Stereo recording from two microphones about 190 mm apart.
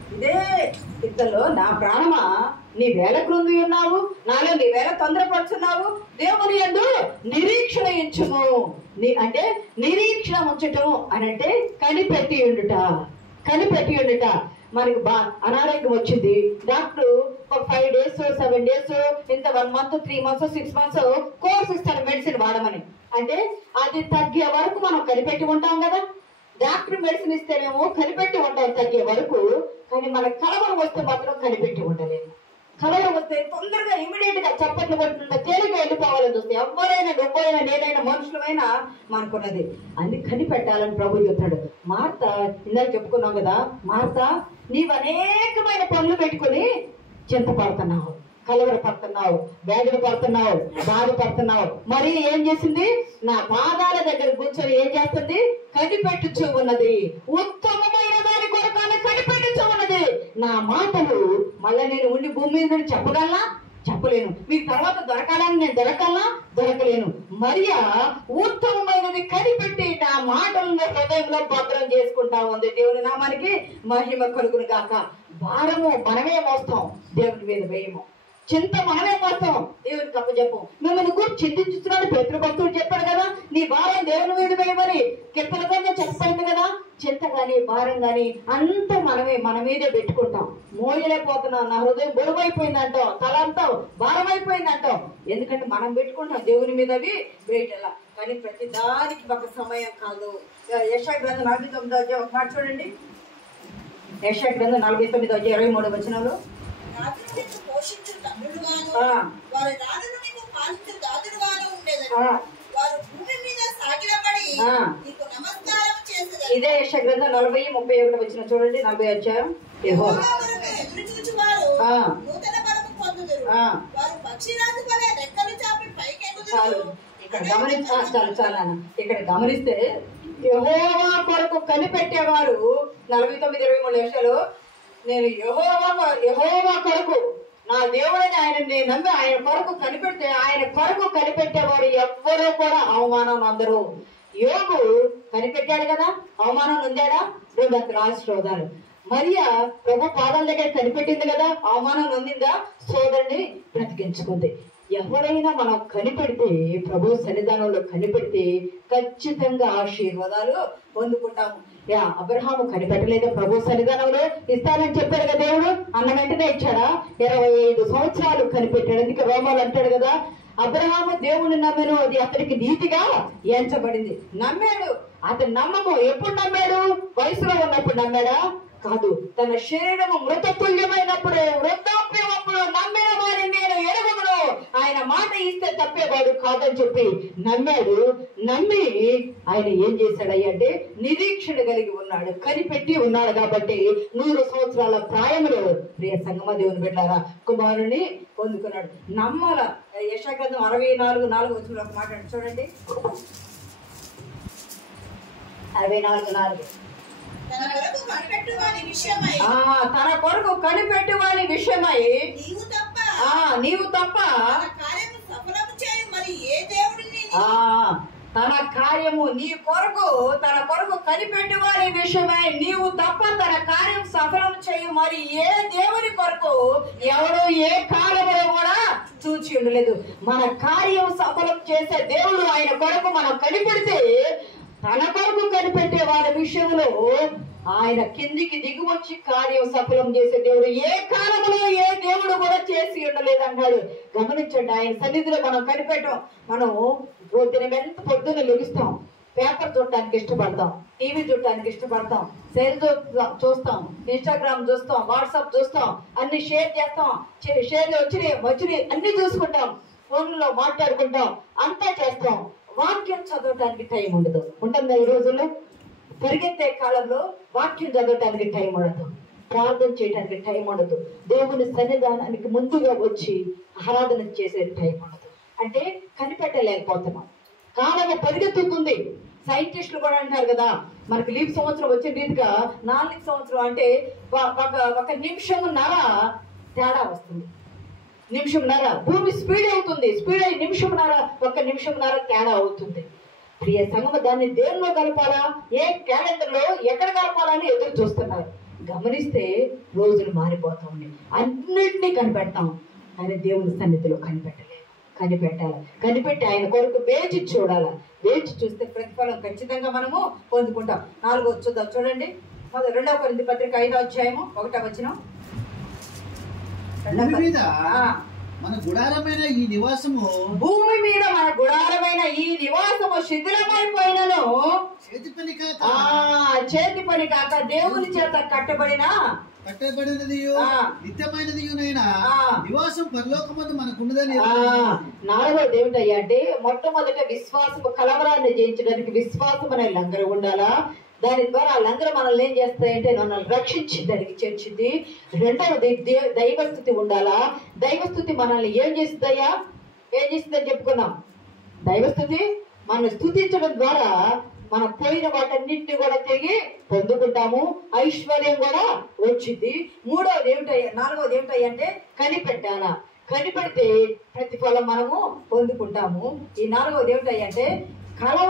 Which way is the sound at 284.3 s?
20° left (ahead or behind).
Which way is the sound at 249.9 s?
20° left (ahead or behind).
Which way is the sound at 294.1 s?
20° left (ahead or behind).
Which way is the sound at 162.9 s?
20° left (ahead or behind).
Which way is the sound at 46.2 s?
25° left (ahead or behind).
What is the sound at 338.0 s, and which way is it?
A woman's voice, 20° left (ahead or behind).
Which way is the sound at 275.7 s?
20° left (ahead or behind).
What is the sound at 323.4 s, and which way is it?
A woman's voice, 20° left (ahead or behind).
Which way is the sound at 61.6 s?
25° left (ahead or behind).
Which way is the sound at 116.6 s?
20° left (ahead or behind).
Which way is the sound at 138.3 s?
20° left (ahead or behind).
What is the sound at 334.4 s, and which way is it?
A woman's voice, 20° left (ahead or behind).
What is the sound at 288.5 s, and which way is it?
A man's voice, 20° left (ahead or behind).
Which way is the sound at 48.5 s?
25° left (ahead or behind).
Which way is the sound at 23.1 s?
20° left (ahead or behind).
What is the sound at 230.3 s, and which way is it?
A woman's voice, 20° left (ahead or behind).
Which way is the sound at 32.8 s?
20° left (ahead or behind).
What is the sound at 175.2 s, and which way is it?
Speech, 25° left (ahead or behind).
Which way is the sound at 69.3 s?
25° left (ahead or behind).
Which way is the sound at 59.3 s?
25° left (ahead or behind).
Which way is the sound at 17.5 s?
20° left (ahead or behind).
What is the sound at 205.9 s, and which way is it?
A woman's voice, 20° left (ahead or behind).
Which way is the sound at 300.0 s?
20° left (ahead or behind).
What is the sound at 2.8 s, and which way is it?
Speech, 20° left (ahead or behind).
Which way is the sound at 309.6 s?
20° left (ahead or behind).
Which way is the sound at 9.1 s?
25° left (ahead or behind).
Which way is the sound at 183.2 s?
20° left (ahead or behind).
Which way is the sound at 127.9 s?
20° left (ahead or behind).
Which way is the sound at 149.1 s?
25° left (ahead or behind).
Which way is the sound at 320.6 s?
20° left (ahead or behind).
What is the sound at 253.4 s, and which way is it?
A woman's voice, 20° left (ahead or behind).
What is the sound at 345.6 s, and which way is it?
A woman's voice, 20° left (ahead or behind).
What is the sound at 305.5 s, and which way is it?
Speech, 25° left (ahead or behind).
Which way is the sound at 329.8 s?
50° left (ahead or behind).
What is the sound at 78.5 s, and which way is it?
A woman's voice, 25° left (ahead or behind).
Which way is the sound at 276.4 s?
25° left (ahead or behind).